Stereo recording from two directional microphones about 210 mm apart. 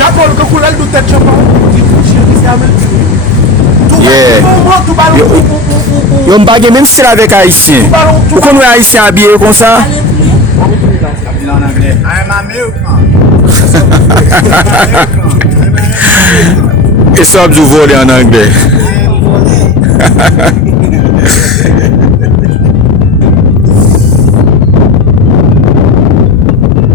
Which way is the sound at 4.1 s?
15° right (ahead or behind).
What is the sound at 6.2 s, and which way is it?
Speech, 20° right (ahead or behind).